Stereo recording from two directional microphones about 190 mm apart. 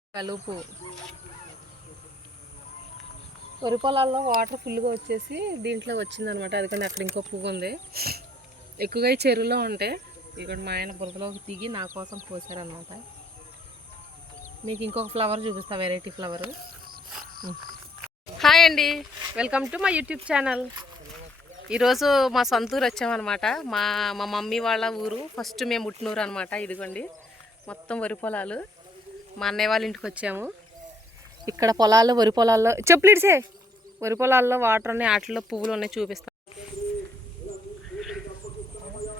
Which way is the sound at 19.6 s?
5° right (ahead or behind).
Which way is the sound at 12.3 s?
10° right (ahead or behind).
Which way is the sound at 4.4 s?
60° right (ahead or behind).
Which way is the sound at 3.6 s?
25° right (ahead or behind).